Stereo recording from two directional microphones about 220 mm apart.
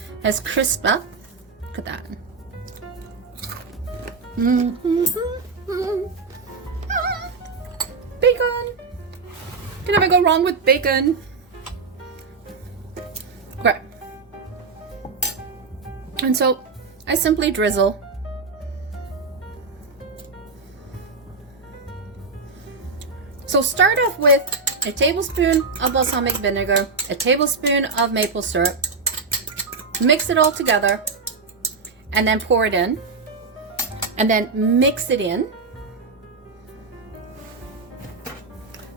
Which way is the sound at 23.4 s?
55° right (ahead or behind).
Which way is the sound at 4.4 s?
40° right (ahead or behind).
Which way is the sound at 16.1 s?
45° right (ahead or behind).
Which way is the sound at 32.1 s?
55° right (ahead or behind).